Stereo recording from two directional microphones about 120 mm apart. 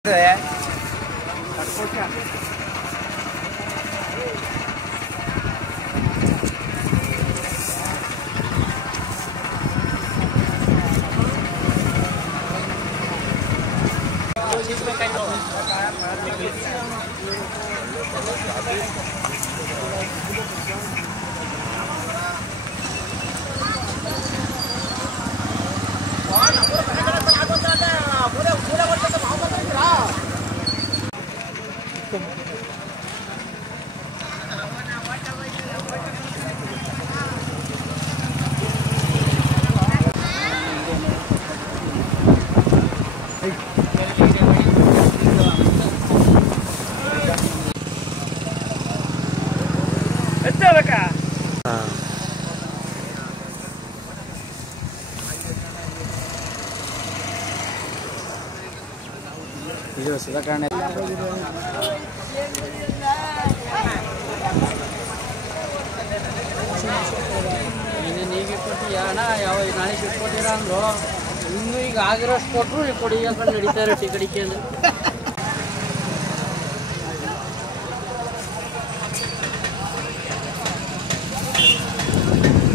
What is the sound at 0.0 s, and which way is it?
Vehicle, 20° right (ahead or behind).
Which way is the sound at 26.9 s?
20° right (ahead or behind).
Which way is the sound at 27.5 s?
20° right (ahead or behind).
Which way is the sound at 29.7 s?
30° right (ahead or behind).